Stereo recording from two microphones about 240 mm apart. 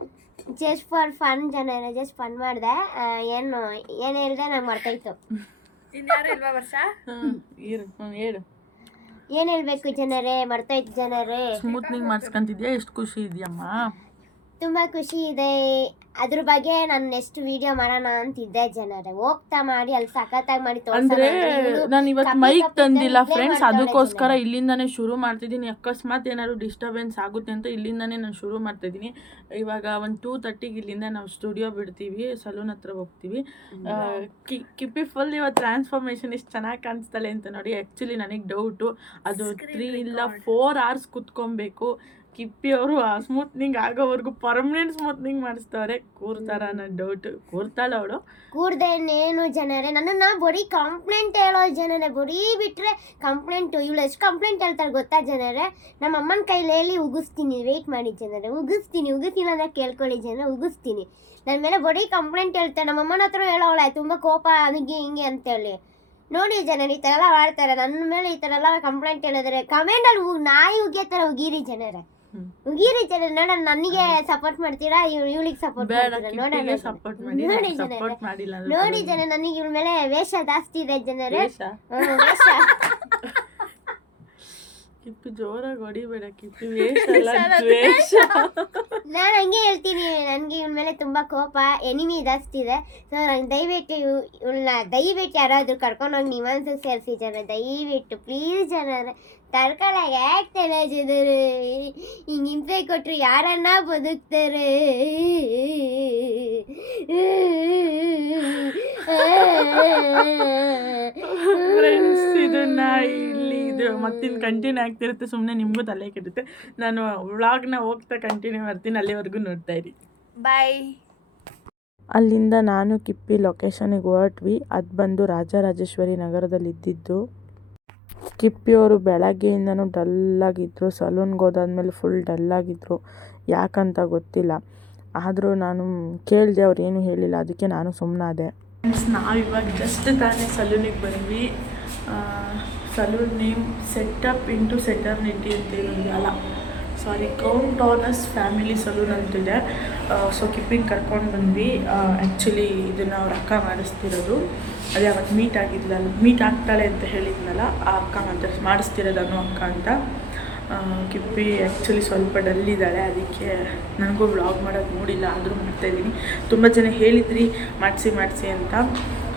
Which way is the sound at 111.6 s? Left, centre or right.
Centre.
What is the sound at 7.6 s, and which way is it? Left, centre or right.
Speech, centre.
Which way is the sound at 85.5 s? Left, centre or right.
Centre.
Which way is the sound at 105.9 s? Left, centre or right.
Centre.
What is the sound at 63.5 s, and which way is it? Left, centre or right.
A woman's voice, centre.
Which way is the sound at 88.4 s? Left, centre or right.
Centre.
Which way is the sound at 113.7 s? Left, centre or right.
Centre.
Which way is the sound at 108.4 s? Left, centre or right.
Centre.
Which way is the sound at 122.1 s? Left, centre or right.
Centre.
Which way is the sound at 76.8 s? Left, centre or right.
Centre.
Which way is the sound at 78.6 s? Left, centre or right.
Centre.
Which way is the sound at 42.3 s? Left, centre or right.
Centre.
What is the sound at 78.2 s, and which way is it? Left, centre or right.
A woman's voice, centre.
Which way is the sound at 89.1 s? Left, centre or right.
Centre.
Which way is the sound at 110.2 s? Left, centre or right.
Centre.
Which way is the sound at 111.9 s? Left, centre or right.
Centre.